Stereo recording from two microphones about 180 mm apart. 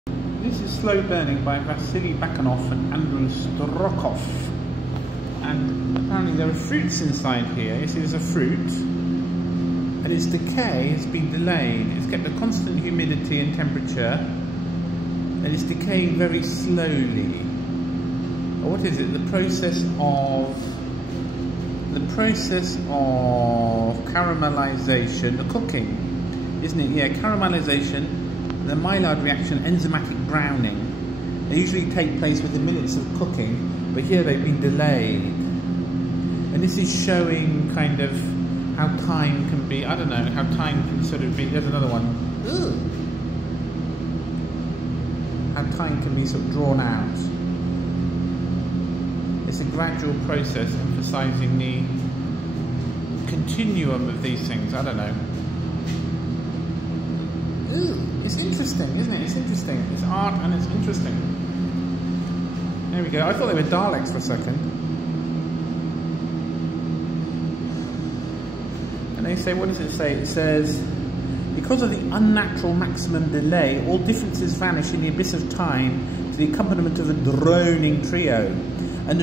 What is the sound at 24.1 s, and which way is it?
Speech, 20° left (ahead or behind).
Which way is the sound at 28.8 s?
15° left (ahead or behind).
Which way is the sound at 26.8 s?
15° left (ahead or behind).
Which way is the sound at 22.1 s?
20° left (ahead or behind).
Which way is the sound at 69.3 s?
10° left (ahead or behind).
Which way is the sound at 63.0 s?
15° left (ahead or behind).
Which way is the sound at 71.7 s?
15° left (ahead or behind).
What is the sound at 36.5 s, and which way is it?
A man's voice, 15° left (ahead or behind).